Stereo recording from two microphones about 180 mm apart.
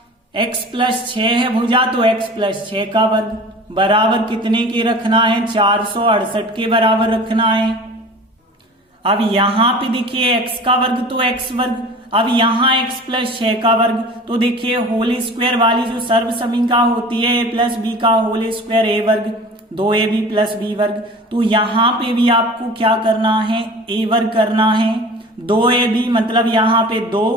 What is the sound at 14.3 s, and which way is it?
Speech, 30° right (ahead or behind).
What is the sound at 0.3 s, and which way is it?
Speech, 25° right (ahead or behind).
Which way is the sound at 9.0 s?
30° right (ahead or behind).